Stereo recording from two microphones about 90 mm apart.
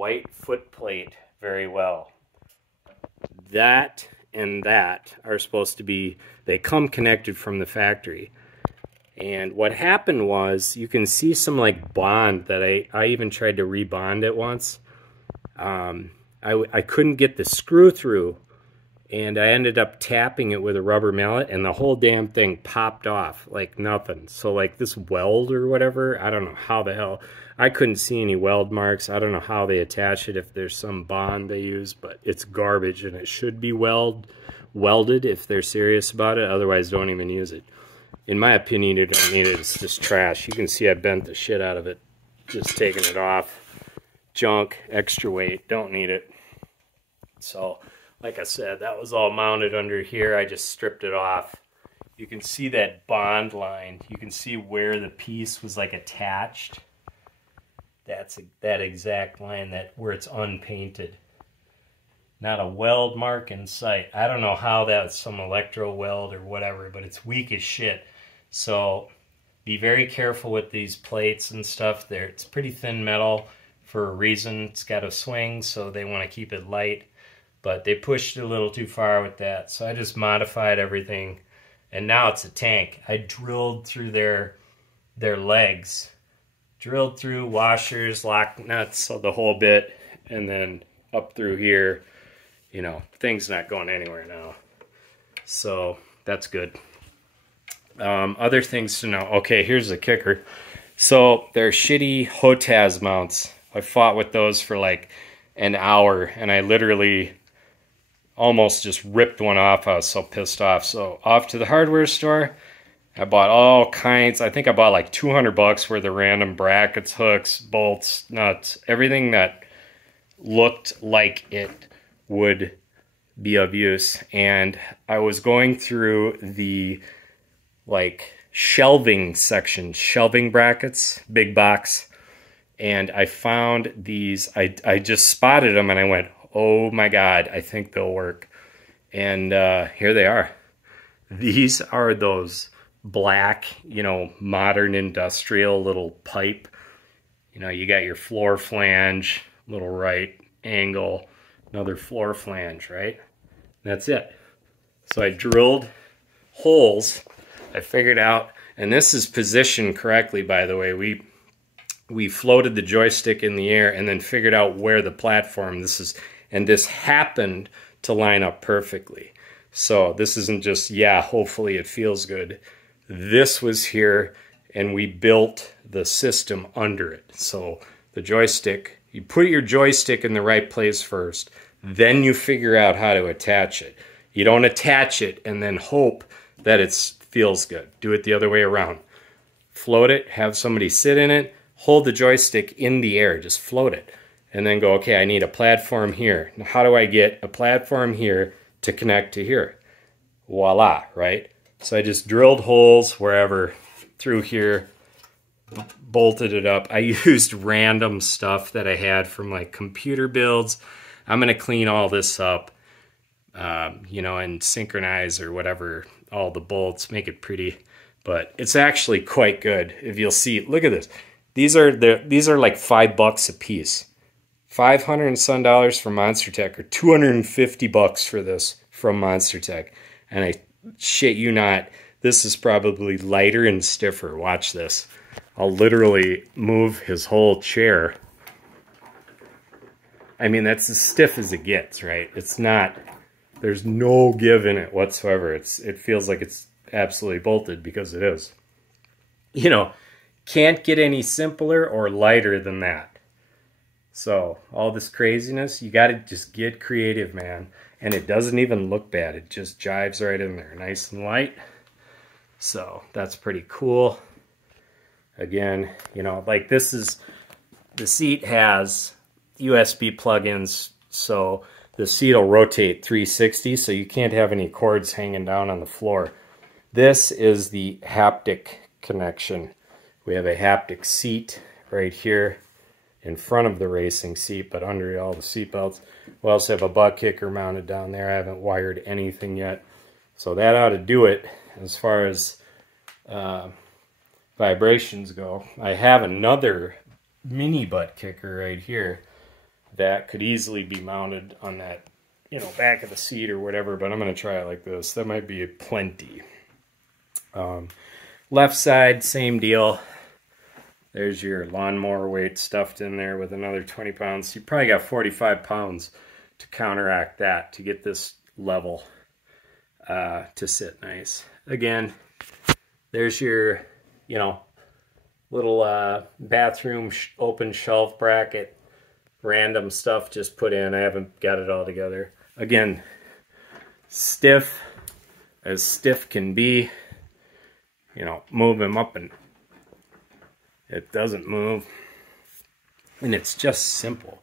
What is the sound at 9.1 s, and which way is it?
Speech, 15° right (ahead or behind).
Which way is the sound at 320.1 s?
20° right (ahead or behind).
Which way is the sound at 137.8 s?
15° right (ahead or behind).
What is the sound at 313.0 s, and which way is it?
Speech, 5° right (ahead or behind).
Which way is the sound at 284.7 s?
35° right (ahead or behind).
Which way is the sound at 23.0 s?
35° right (ahead or behind).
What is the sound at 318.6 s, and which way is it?
Speech, 45° right (ahead or behind).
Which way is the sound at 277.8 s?
55° right (ahead or behind).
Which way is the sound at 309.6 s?
25° right (ahead or behind).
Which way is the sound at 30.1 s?
25° right (ahead or behind).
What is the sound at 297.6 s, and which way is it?
Speech, 40° right (ahead or behind).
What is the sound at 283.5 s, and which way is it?
Speech, 35° right (ahead or behind).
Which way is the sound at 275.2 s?
45° right (ahead or behind).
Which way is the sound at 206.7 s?
5° left (ahead or behind).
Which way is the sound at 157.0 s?
20° right (ahead or behind).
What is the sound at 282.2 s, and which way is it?
Speech, 30° right (ahead or behind).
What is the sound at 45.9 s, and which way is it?
Speech, 30° right (ahead or behind).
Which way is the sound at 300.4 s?
80° right.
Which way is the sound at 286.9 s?
55° right (ahead or behind).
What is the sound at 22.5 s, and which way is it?
Speech, 30° right (ahead or behind).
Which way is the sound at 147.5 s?
20° right (ahead or behind).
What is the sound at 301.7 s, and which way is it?
Speech, 50° right (ahead or behind).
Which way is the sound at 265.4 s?
15° right (ahead or behind).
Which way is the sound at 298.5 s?
35° right (ahead or behind).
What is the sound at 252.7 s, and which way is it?
Speech, 20° right (ahead or behind).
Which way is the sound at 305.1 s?
25° right (ahead or behind).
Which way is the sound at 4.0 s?
30° right (ahead or behind).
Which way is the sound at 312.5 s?
15° right (ahead or behind).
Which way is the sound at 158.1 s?
25° right (ahead or behind).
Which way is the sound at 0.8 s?
15° left (ahead or behind).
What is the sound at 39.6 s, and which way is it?
Speech, 30° right (ahead or behind).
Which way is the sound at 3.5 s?
45° right (ahead or behind).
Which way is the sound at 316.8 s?
30° right (ahead or behind).